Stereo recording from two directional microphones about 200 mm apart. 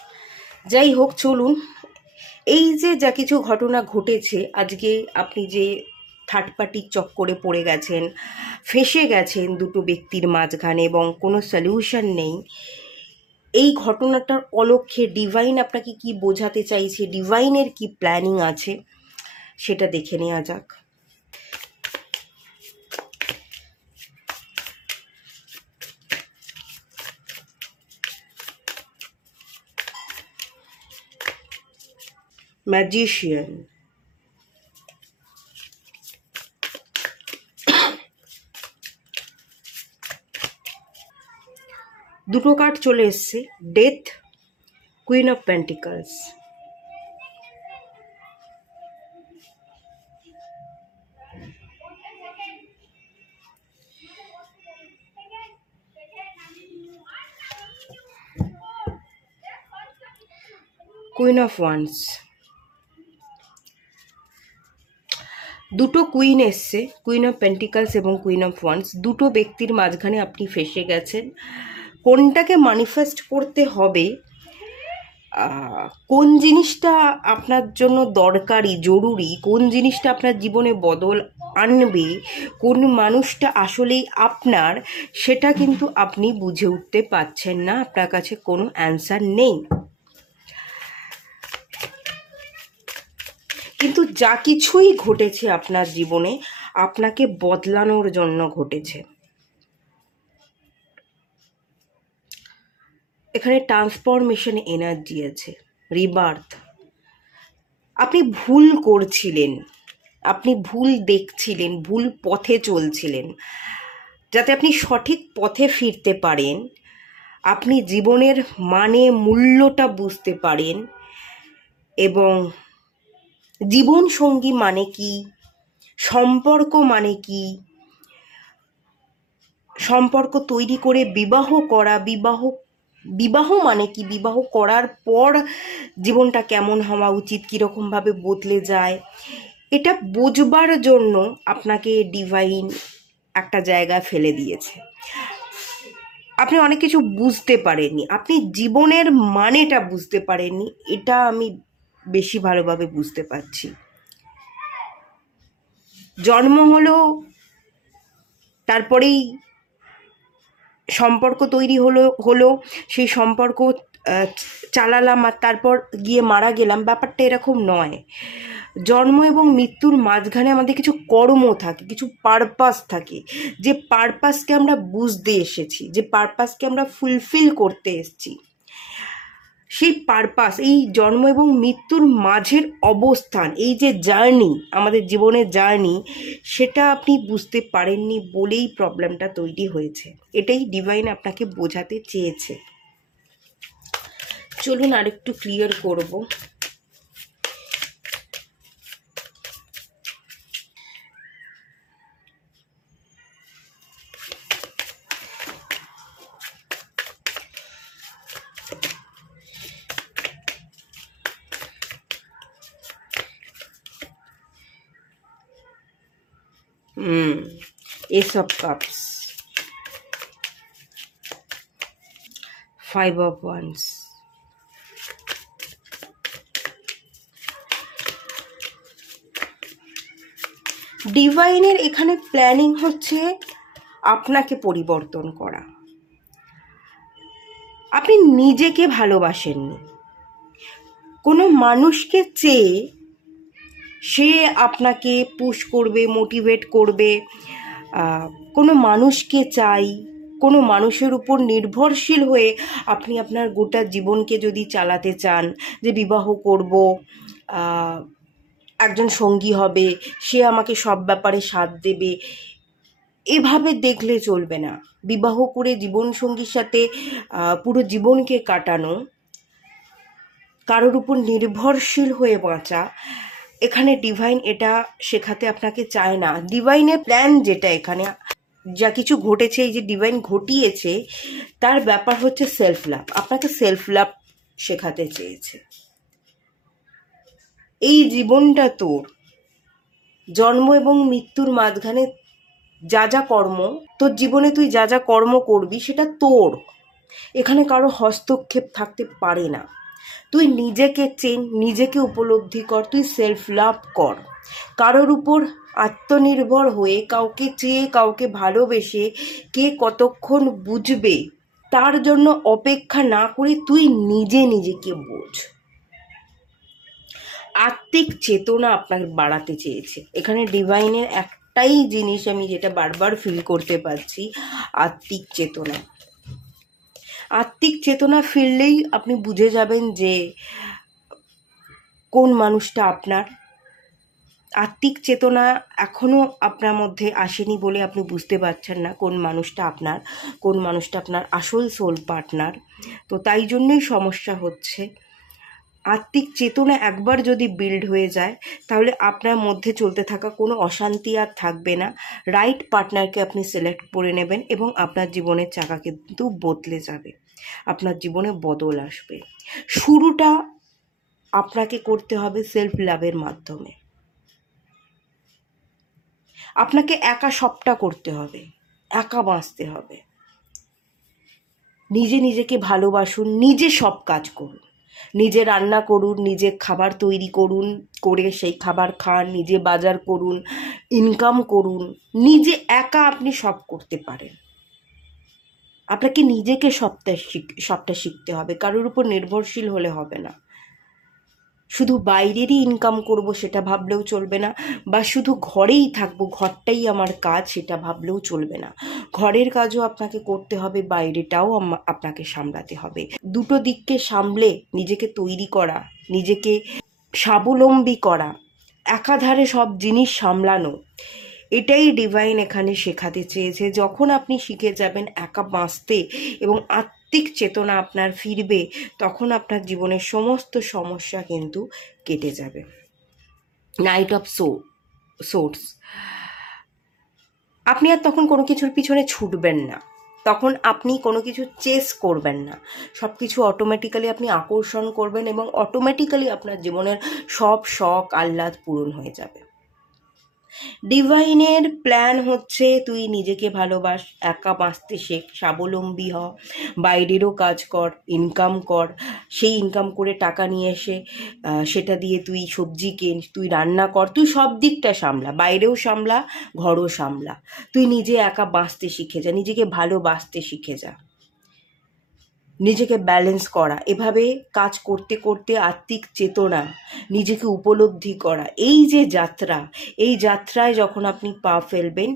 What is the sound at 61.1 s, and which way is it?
Speech, 50° right (ahead or behind).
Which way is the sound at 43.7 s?
45° right (ahead or behind).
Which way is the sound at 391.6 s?
30° right (ahead or behind).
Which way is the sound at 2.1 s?
15° right (ahead or behind).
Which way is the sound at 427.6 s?
50° right (ahead or behind).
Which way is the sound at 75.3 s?
40° right (ahead or behind).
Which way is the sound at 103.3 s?
45° right (ahead or behind).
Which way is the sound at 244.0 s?
35° right (ahead or behind).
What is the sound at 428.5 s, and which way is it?
Speech, 10° right (ahead or behind).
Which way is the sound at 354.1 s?
40° right (ahead or behind).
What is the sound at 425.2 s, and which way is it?
Speech, 50° right (ahead or behind).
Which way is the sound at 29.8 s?
10° left (ahead or behind).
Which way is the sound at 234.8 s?
35° right (ahead or behind).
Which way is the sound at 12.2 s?
25° right (ahead or behind).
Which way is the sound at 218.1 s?
30° right (ahead or behind).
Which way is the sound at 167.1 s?
45° right (ahead or behind).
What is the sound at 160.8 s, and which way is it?
Speech, 45° right (ahead or behind).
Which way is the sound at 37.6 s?
25° right (ahead or behind).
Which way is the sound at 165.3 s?
50° right (ahead or behind).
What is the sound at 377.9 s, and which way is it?
Speech, 40° right (ahead or behind).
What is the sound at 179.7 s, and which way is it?
A woman's voice, 45° right (ahead or behind).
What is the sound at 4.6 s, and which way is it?
Speech, 40° right (ahead or behind).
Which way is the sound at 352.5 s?
20° right (ahead or behind).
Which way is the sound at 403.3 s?
25° right (ahead or behind).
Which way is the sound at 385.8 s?
30° right (ahead or behind).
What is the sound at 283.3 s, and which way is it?
Speech, 15° right (ahead or behind).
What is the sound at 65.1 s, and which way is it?
Speech, 50° right (ahead or behind).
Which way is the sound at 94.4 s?
15° right (ahead or behind).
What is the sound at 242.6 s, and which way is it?
A woman's voice, 25° right (ahead or behind).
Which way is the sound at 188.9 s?
50° right (ahead or behind).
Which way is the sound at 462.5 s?
25° right (ahead or behind).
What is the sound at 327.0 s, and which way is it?
Speech, 30° right (ahead or behind).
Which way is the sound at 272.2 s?
35° right (ahead or behind).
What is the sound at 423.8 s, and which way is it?
A woman's voice, 50° right (ahead or behind).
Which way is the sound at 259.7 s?
25° right (ahead or behind).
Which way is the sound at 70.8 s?
50° right (ahead or behind).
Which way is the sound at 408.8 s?
35° right (ahead or behind).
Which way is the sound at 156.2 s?
50° right (ahead or behind).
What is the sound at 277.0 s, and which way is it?
Speech, 20° right (ahead or behind).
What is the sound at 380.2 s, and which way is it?
Speech, 30° right (ahead or behind).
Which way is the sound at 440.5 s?
25° right (ahead or behind).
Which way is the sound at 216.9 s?
45° right (ahead or behind).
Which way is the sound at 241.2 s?
35° right (ahead or behind).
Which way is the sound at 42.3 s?
40° right (ahead or behind).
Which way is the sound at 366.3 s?
30° right (ahead or behind).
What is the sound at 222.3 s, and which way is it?
Scissors, 30° right (ahead or behind).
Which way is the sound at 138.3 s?
20° right (ahead or behind).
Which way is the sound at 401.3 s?
35° right (ahead or behind).